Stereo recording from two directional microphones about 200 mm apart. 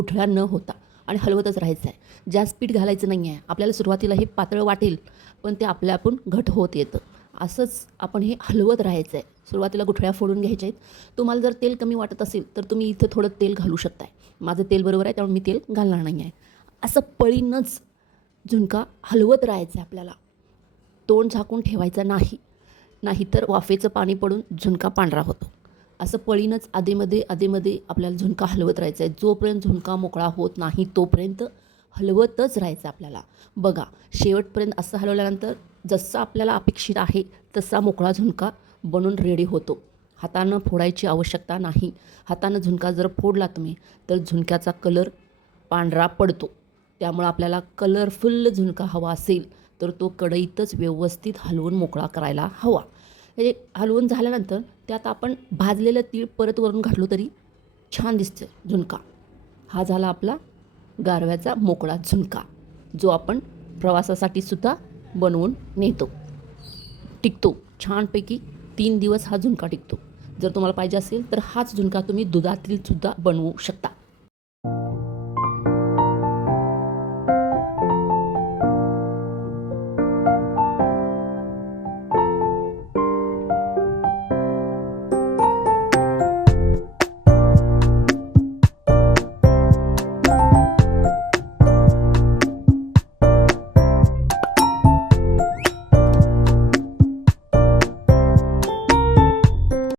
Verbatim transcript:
गुठळा न होता आणि हलवतच राहायचं आहे. जास्त पीठ घालायचं नाही आहे. आपल्याला सुरुवातीला हे पातळ वाटेल पण ते आपल्या आपण घट होत येतं. असंच आपण हे हलवत राहायचं आहे. सुरुवातीला गुठळ्या फोडून घ्यायच्या आहेत. तुम्हाला जर तेल कमी वाटत असेल तर तुम्ही इथं थोडं तेल घालू शकताय. माझं तेल बरोबर आहे त्यामुळे मी तेल घालणार नाही आहे. असं पळीनंच झुणका हलवत राहायचं आहे आपल्याला. तोंड झाकून ठेवायचं नाही, नाहीतर वाफेचं पाणी पडून झुणका पांढरा होतो. असं पळीनंच आधेमध्ये आधेमध्ये आपल्याला झुणका हलवत राहायचं आहे. जोपर्यंत झुणका मोकळा होत नाही तोपर्यंत हलवतच राहायचं आपल्याला. बघा शेवटपर्यंत असं हलवल्यानंतर जसं आपल्याला अपेक्षित आहे तसा मोकळा झुणका बनून रेडी होतो. हातानं फोडायची आवश्यकता नाही. हातानं झुणका जर फोडला तुम्ही तर झुणक्याचा कलर पांढरा पडतो. त्यामुळे आपल्याला कलरफुल झुणका हवा असेल तर तो कढईतच व्यवस्थित हलवून मोकळा करायला हवा. हे हलवून झाल्यानंतर त्यात आपण भाजलेलं तीळ परत वरून घातलो तरी छान दिसतं झुणका. हा झाला आपला गारव्याचा मोकळा झुणका, जो आपण प्रवासासाठी सुद्धा बनवून नेतो. टिकतो छानपैकी तीन दिवस हा झुणका टिकतो. जर तुम्हाला पाहिजे असेल तर हाच झुणका तुम्ही दुधातील सुद्धा बनवू शकता.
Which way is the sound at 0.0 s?
30° right (ahead or behind).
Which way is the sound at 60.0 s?
35° right (ahead or behind).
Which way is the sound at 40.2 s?
35° right (ahead or behind).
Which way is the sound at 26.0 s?
35° right (ahead or behind).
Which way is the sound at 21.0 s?
35° right (ahead or behind).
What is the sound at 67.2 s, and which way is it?
A woman's voice, 40° right (ahead or behind).